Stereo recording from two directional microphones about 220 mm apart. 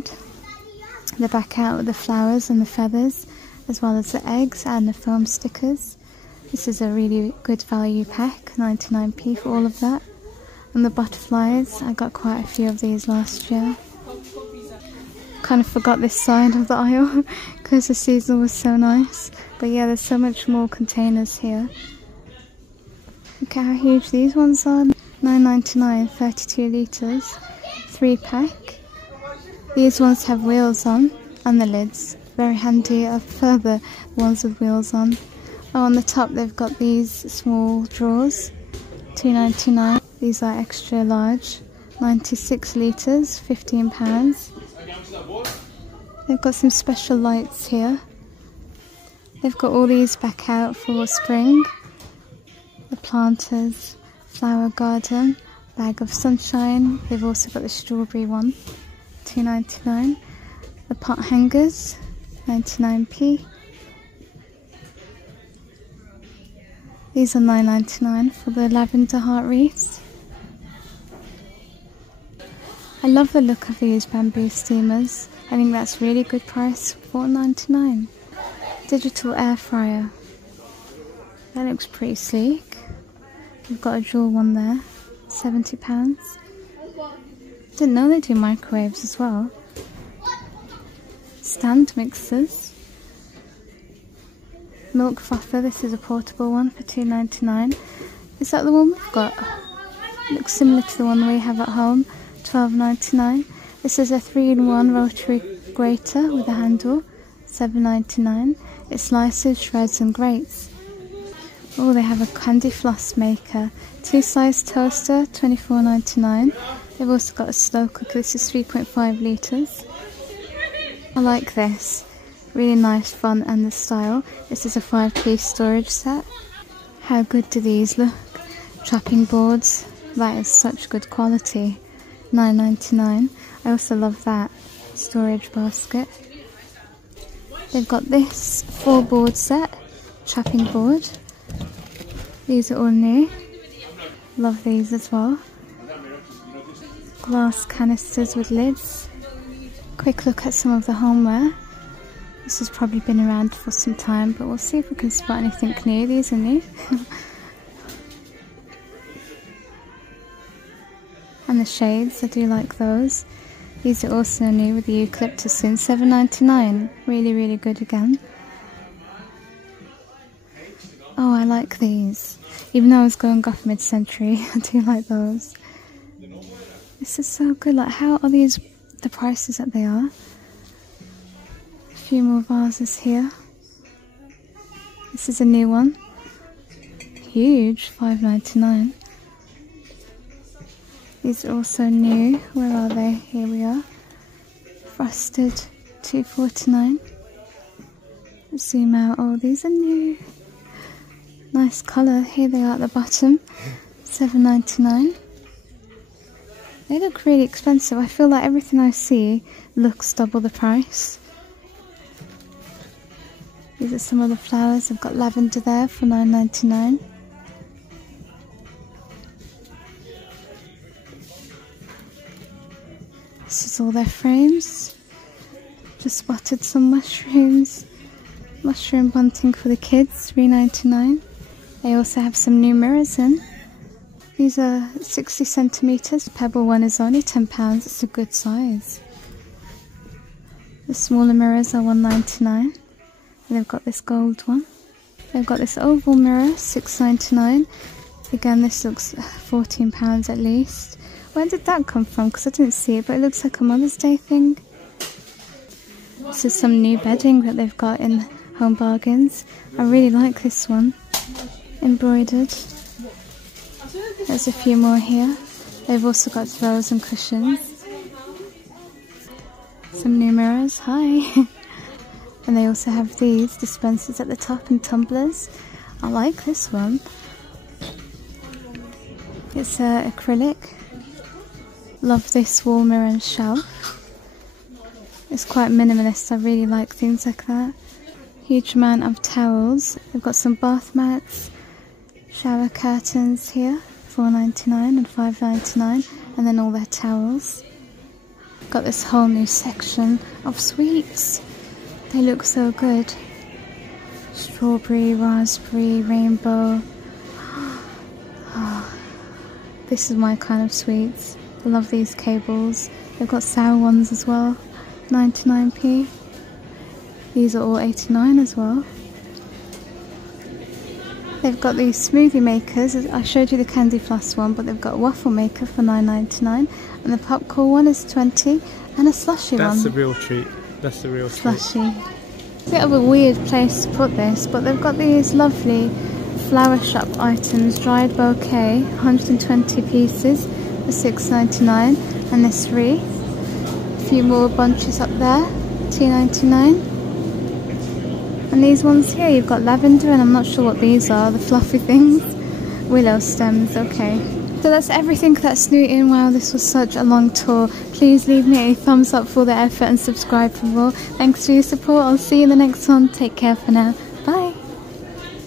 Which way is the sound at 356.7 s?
15° left (ahead or behind).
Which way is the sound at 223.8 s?
20° left (ahead or behind).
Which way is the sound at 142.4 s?
10° left (ahead or behind).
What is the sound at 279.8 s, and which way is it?
Speech, 15° left (ahead or behind).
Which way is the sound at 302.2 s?
15° left (ahead or behind).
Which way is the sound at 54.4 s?
15° left (ahead or behind).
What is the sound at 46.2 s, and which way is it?
A child's voice, 25° left (ahead or behind).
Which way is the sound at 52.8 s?
15° left (ahead or behind).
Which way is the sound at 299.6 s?
10° left (ahead or behind).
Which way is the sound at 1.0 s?
15° left (ahead or behind).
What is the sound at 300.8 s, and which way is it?
A woman's voice, 20° left (ahead or behind).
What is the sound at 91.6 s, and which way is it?
Speech, 20° left (ahead or behind).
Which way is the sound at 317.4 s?
10° left (ahead or behind).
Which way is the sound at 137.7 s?
20° left (ahead or behind).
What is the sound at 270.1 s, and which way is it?
Speech, 10° left (ahead or behind).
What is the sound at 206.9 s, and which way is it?
Speech, 20° left (ahead or behind).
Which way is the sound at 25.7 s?
15° left (ahead or behind).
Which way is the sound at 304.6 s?
15° left (ahead or behind).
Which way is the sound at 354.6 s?
25° left (ahead or behind).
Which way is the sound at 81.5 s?
15° left (ahead or behind).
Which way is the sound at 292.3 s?
15° left (ahead or behind).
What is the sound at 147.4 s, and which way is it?
A woman's voice, 10° left (ahead or behind).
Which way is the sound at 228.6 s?
20° left (ahead or behind).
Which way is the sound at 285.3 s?
15° left (ahead or behind).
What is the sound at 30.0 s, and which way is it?
A woman's voice, 15° left (ahead or behind).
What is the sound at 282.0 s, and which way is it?
Speech, 25° left (ahead or behind).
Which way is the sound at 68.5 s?
20° left (ahead or behind).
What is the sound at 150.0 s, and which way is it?
A woman's voice, 25° left (ahead or behind).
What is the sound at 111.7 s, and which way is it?
Speech, 20° left (ahead or behind).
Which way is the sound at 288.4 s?
25° left (ahead or behind).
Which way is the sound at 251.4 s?
10° left (ahead or behind).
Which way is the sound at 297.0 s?
15° left (ahead or behind).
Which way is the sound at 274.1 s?
15° left (ahead or behind).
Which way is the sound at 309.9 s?
10° left (ahead or behind).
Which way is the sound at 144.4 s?
15° left (ahead or behind).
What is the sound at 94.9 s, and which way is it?
Speech, 10° left (ahead or behind).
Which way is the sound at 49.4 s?
25° left (ahead or behind).